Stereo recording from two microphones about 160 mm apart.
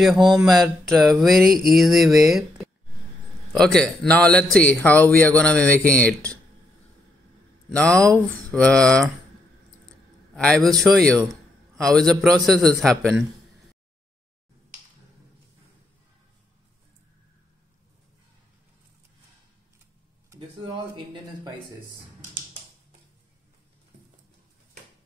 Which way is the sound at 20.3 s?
30° right (ahead or behind).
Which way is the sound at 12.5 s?
5° left (ahead or behind).